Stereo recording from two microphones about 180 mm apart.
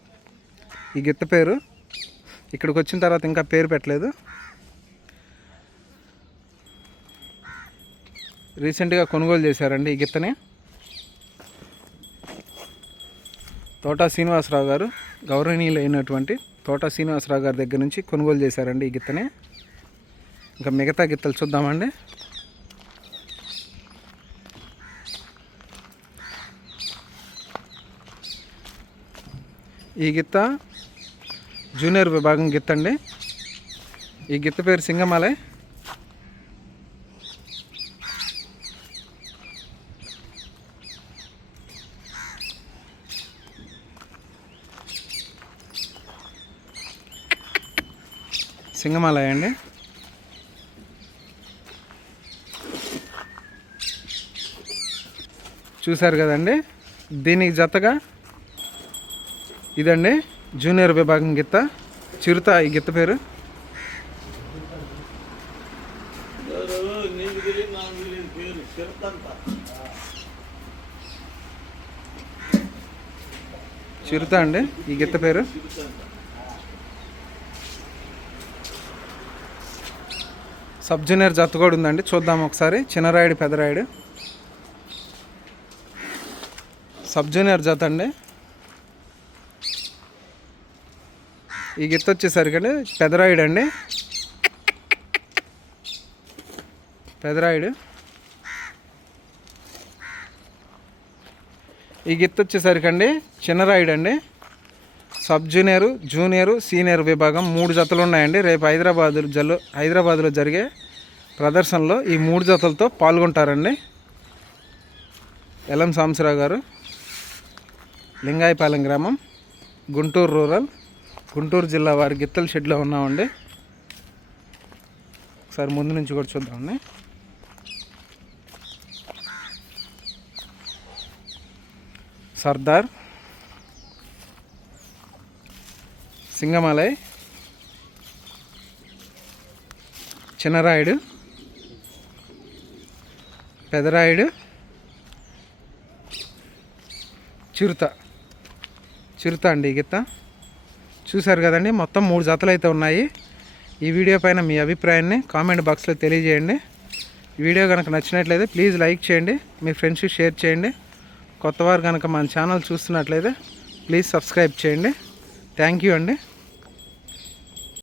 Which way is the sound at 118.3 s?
5° right (ahead or behind).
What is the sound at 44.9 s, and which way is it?
Squawk, 15° right (ahead or behind).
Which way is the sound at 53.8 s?
5° left (ahead or behind).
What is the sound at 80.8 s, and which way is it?
A man's voice, 5° right (ahead or behind).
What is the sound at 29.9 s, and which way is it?
Speech, 5° right (ahead or behind).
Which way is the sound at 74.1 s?
Centre (ahead or behind).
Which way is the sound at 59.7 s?
5° right (ahead or behind).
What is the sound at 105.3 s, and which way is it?
Speech, 5° right (ahead or behind).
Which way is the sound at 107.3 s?
10° left (ahead or behind).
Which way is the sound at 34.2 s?
5° right (ahead or behind).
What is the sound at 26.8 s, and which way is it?
Rodents, 25° left (ahead or behind).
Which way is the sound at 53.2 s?
10° left (ahead or behind).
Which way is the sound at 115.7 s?
5° right (ahead or behind).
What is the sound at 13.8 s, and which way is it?
Speech, 10° right (ahead or behind).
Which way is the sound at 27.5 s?
5° left (ahead or behind).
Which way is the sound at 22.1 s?
Centre (ahead or behind).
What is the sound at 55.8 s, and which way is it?
Speech, 10° right (ahead or behind).